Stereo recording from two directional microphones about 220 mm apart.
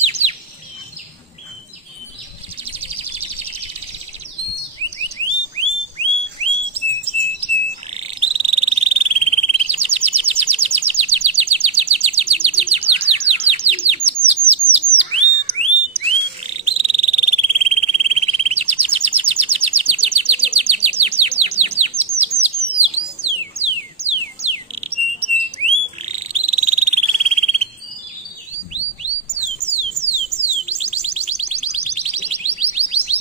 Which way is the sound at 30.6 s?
30° right (ahead or behind).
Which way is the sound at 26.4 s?
30° right (ahead or behind).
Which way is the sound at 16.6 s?
25° right (ahead or behind).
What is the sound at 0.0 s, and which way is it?
Chirp, 30° right (ahead or behind).